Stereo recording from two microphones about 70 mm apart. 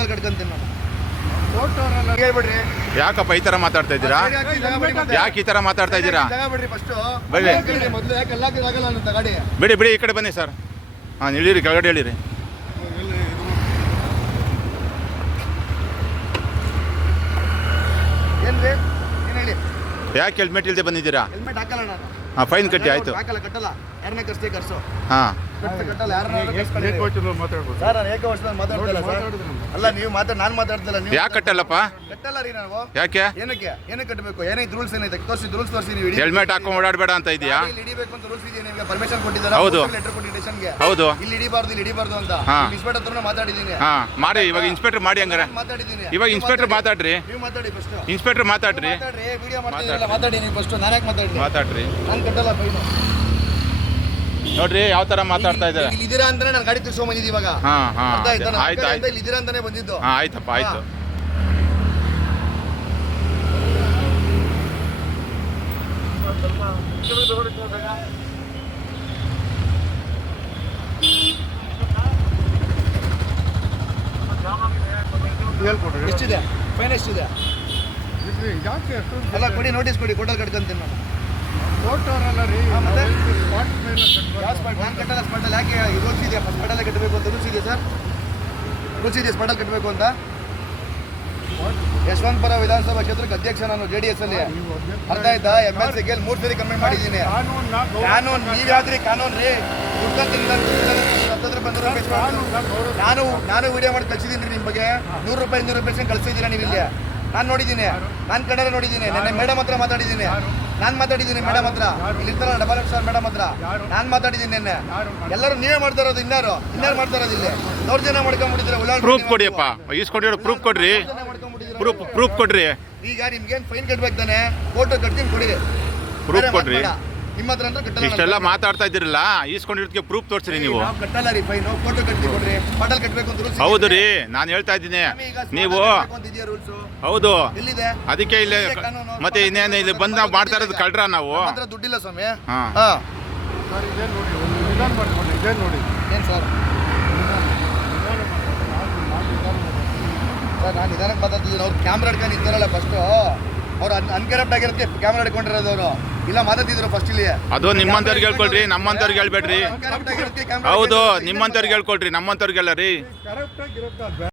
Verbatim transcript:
ಯಾಕಪ್ಪ ಈ ತರ ಮಾತಾಡ್ತಾ ಇದ್ದೀರಾ? ಯಾಕೆ ಈ ತರ ಮಾತಾಡ್ತಾ ಇದ್ದೀರಾ? ಬಿಡಿ ಬಿಡಿ ಈ ಕಡೆ ಬನ್ನಿ ಸರ್. ಹಾಂ ಇಳೀರಿ, ಕೆಳಗಡೆ ಇಳೀರಿ. ಯಾಕೆ ಹೆಲ್ಮೆಟ್ ಇಲ್ಲದೆ ಬಂದಿದ್ದೀರಾ? ಹಾಂ ಫೈನ್ ಕಟ್ಟಿ ಆಯ್ತು. ಹಾಂ ಅಲ್ಲ ನೀವು ಮಾತಾಡ ನಾನು ಮಾತಾಡ್ತಿಲ್ಲ. ನೀವು ಯಾಕೆ ಕಟ್ಟಲ್ಲಪ್ಪ? ಕಟ್ಟಲ್ಲ ರೀ ನಾವು. ಯಾಕೆ? ಏನಕ್ಕೆ ಏನಕ್ಕೆ ಕಟ್ಟಬೇಕು? ಏನೈತೆ ರೂಲ್ಸ್ ಏನೈತೆ ತೋರಿಸಿ, ರೂಲ್ಸ್ ತೋರಿಸಿ. ನೀವು ಹೆಲ್ಮೆಟ್ ಹಾಕೊಂಡು ಓಡಾಡಬೇಡ ಅಂತ ಇದೆಯಾ? ಇಲ್ಲಿ ಹಿಡಿಬೇಕು ಅಂತ ರೂಲ್ಸ್ ಇದೆಯಾ? ನಿಮಗೆ ಪರ್ಮಿಷನ್ ಕೊಟ್ಟಿದ್ದಾರೆ? ಹೌದು. ಲೆಟರ್ ಕೊಟ್ಟಿದ್ದೀರಾ ಸ್ಟೇಷನ್ಗೆ? ಹೌದು. ಇಲ್ಲಿ ಹಿಡಿಬಾರ್ದು ಇಲ್ಲಿ ಹಿಡಿಬಾರ್ದು ಅಂತ ಇನ್ಸ್ಪೆಕ್ಟರ್ ಹತ್ರ ಮಾತಾಡಿದ್ದೀನಿ. ಹಾಂ ಮಾಡಿ, ಇವಾಗ ಇನ್ಸ್ಪೆಕ್ಟರ್ ಮಾಡಿ. ಹಂಗಾರೆ ಮಾತಾಡಿದ್ದೀನಿ. ಇವಾಗ ಇನ್ಸ್ಪೆಕ್ಟರ್ ಮಾತಾಡ್ರಿ. ನೀವು ಮಾತಾಡಿ ಫಸ್ಟ್. ಇನ್ಸ್ಪೆಕ್ಟರ್ ಮಾತಾಡ್ರಿ. ಮಾತಾಡ್ರಿ, ವಿಡಿಯೋ ಮಾಡ್ತಿರಲ್ಲ ಮಾತಾಡಿ ನೀವು ಫಸ್ಟ್. ನಾನು ಯಾಕೆ ಮಾತಾಡ್ರಿ? ಮಾತಾಡ್ರಿ. ನಾನು ಕಟ್ಟಲ್ಲ ಫೈನು. ನೋಡ್ರಿ ಯಾವ ತರ ಮಾತಾಡ್ತಾ ಇದ್ದಾರೆ. ಇದೀರಾ ಅಂದ್ರೆ ನಾನು ಗಾಡಿ ತಿರ್ಸ್ಕೊಂಡ್ ಬಂದಿದ್ದೆ ಇವಾಗ. ಆಯ್ತು ಆಯ್ತು, ಇದೀರಾ ಅಂತಾನೆ ಬಂದಿದ್ದು. ಆಯ್ತಪ್ಪ ಆಯ್ತು. ಎಷ್ಟಿದೆ ಫೈನ್? ಎಷ್ಟಿದೆ? ಅಲ್ಲ ಕೊಡಿ, ನೋಟಿಸ್ ಕೊಡಿ, ಕೋಟಲ್ ಕಟ್ಕೊಂತೀನಿ ನಾನು. ಫೋಟೋರಲ್ಲ ರೀ, ಮತ್ತೆ ಸ್ಪಾಟ್ ಮೇಲೆ ನಾನು ಕಟ್ಟಲ್ಲ. ಸ್ಪಾಟಲ್ಲಿ ಯಾಕೆ ರೂಲ್ಸ್ ಇದೆಯಾ? ಸ್ಪಾಟಲ್ಲೇ ಕಟ್ಟಬೇಕು ಅಂತ ರೂಲ್ಸ್ ಇದೆಯಾ ಸರ್? ರೂಲ್ಸ್ ಇದೆಯಾ ಸ್ಪಾಟಲ್ಲಿ ಕಟ್ಟಬೇಕು ಅಂತ? ಯಶವಂತಪುರ ವಿಧಾನಸಭಾ ಕ್ಷೇತ್ರಕ್ಕೆ ಅಧ್ಯಕ್ಷ ನಾನು ಜೆ ಡಿ ಎಸ್ ಅಲ್ಲಿ. ಅರ್ಥ ಆಯ್ತಾ? ಎಮ್ ಎಲ್ ಸಿ ಮೂರು ಸರಿ ಕಮೆಂಟ್ ಮಾಡಿದ್ದೀನಿ. ಕಾನೂನು ನೀವು ಯಾವ್ದ್ರಿ ಕಾನೂನು ರೀ? ಹತ್ತತ್ರ ಬಂದು ನಾನು ನಾನು ವಿಡಿಯೋ ಮಾಡಿ ಕಳಿಸಿದ್ದೀನಿ ರೀ ನಿಮ್ಮ ಬಗ್ಗೆ. ನೂರು ರೂಪಾಯಿ ಇನ್ನೂರು ರೂಪಾಯಿ ಕಳಿಸಿದ್ದೀರಾ ನೀವು ಇಲ್ಲಿ? ನಾನು ನೋಡಿದ್ದೀನಿ, ನಾನು ಕನ್ನಡ ನೋಡಿದ್ದೀನಿ. ನೆನ್ನೆ ಮೇಡಮ್ ಹತ್ರ ಮಾತಾಡಿದ್ದೀನಿ. ನಾನು ಮಾತಾಡಿದ್ದೀನಿ ಮೇಡಮ್ ಹತ್ರ. ಇಲ್ಲಿ ಇರ್ತಾರಲ್ಲ ಡಬಲ್ ಎಫ್ ಸರ್ ಮೇಡಮ್ ಹತ್ರ ನಾನು ಮಾತಾಡಿದ್ದೀನಿ ನಿನ್ನೆ. ಎಲ್ಲರೂ ನೀವೇ ಮಾಡ್ತಾ ಇರೋದು. ಇನ್ನಾರು ಇನ್ನಾರು ಮಾಡ್ತಾ ಇರೋದು ಇಲ್ಲಿ ದೌರ್ಜನ್ಯ ಮಾಡ್ಕೊಂಡ್ಬಿಟ್ಟಿದ್ರೆ. ಪ್ರೂಫ್ ಕೊಡಿಯಪ್ಪ, ಈಸ್ಕೊಡಿ, ಪ್ರೂಫ್ ಕೊಡ್ರಿ. ಪ್ರೂಫ್ ಪ್ರೂಫ್ ಕೊಡ್ರಿ. ಈಗ ನಿಮ್ಗೇನು ಫೈನ್ ಕಟ್ಬೇಕು ತಾನೆ? ಫೋಟೋ ಕಟ್ತೀನಿ ಕೊಡಿ, ಪ್ರೂಫ್ ಕೊಡ್ರಿ. ನಿಮ್ಮ ಹತ್ರ ಅಂದ್ರೆ ಕಟ್ಟಲ್ಲ. ಇಷ್ಟೆಲ್ಲ ಮಾತಾಡ್ತಾ ಇದ್ದೀರಲ್ಲ, ಈಸ್ಕೊಂಡಿರೋದಕ್ಕೆ ಪ್ರೂಫ್ ತೋರಿಸ್ರಿ ನೀವು. ಕಟ್ಟಲ್ಲ ರೀ ಫೈನ್, ಫೋಟೋ ಕಟ್ತೀನಿ ಕೊಡ್ರಿ. ಪಾಟಲ್ ಕಟ್ಟಬೇಕು ಅಂತ ರೂಲ್ಸ್. ಹೌದು ರೀ, ನಾನು ಹೇಳ್ತಾ ಇದ್ದೀನಿ. ನೀವು ಹೌದು ಎಲ್ಲಿದೆ? ಅದಕ್ಕೆ ಇಲ್ಲಿ ಮತ್ತೆ ಇನ್ನೇನು ಇಲ್ಲಿ ಬಂದು ನಾವು ಮಾಡ್ತಾ ಇರೋದು ಕಳ್ರ ನಾವು. ದುಡ್ಡಿಲ್ಲ ಸ್ವಾಮಿ. ಹಾಂ ಹಾಂ ಸರ್ ಇದೇನು ನೋಡಿ, ನಿಧಾನ ಮಾಡ್ಕೊಂಡು ಇದೇನು ನೋಡಿ. ಏನು ಸರ್ ಸರ್ ನಾನು ನಿಧಾನಕ್ಕೆ ಮಾತಾಡ್ತಿದ್ದೀನಿ. ಅವ್ರು ಕ್ಯಾಮ್ರಾ ಹಿಡ್ಕೊಂಡು ನಿಂತಾರಲ್ಲ ಫಸ್ಟು, ಅವ್ರು ಅನ್ಕರಪ್ಟ್ ಆಗಿರೋದಕ್ಕೆ ಕ್ಯಾಮ್ರಾ ಹಿಡ್ಕೊಂಡಿರೋದು ಅವರು. ಇಲ್ಲ ಮಾತಾಡ್ತಿದ್ರು ಫಸ್ಟ್ ಇಲ್ಲಿ. ಅದು ನಿಮ್ಮಂತವ್ರಿಗೆ ಹೇಳ್ಕೊಳ್ರಿ, ನಮ್ಮಂತವ್ರಿಗೆ ಹೇಳ್ಬೇಡ್ರಿ. ಹೌದು ನಿಮ್ಮಂತವ್ರಿಗೆ ಹೇಳ್ಕೊಳ್ರಿ, ನಮ್ಮಂತವ್ರಿಗೆಲ್ಲ ರೀ.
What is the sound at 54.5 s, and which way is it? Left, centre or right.
A man's voice, centre.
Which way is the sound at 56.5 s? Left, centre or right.
Left.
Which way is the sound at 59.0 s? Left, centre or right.
Left.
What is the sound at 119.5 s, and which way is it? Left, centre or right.
Speech, centre.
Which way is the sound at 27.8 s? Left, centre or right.
Left.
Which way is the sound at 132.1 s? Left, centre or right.
Right.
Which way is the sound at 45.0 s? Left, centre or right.
Left.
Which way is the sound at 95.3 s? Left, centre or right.
Left.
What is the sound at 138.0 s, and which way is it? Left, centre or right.
Speech, centre.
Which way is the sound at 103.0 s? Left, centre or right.
Left.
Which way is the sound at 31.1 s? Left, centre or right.
Centre.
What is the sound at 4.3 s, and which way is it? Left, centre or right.
Speech, left.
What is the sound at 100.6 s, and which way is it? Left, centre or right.
Speech, right.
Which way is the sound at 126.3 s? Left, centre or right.
Left.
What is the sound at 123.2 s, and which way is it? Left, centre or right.
Speech, left.